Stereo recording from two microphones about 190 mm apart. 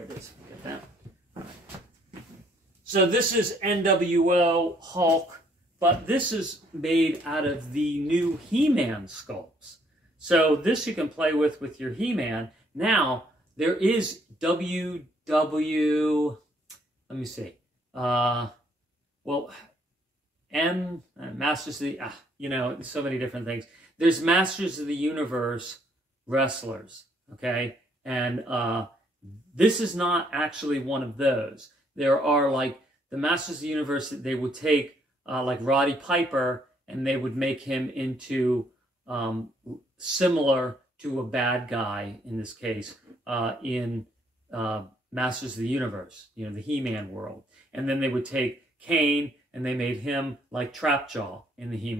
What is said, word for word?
There it is. Get that. All right. So this is N W O Hulk, but this is made out of the new He-Man sculpts. So this you can play with with your He-Man. Now, there is W W, let me see, uh, well, M, uh, Masters of the, ah, you know, so many different things. There's Masters of the Universe wrestlers, okay? And uh, this is not actually one of those. There are, like, the Masters of the Universe, they would take, uh, like, Roddy Piper, and they would make him into um, similar to a bad guy, in this case, uh, in uh, Masters of the Universe, you know, the He-Man world. And then they would take Kane, and they made him like Trapjaw in the He-Man.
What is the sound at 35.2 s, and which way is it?
Speech, 5° right (ahead or behind).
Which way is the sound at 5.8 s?
10° right (ahead or behind).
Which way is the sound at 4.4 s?
30° right (ahead or behind).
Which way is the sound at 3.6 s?
45° right (ahead or behind).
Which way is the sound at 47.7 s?
5° right (ahead or behind).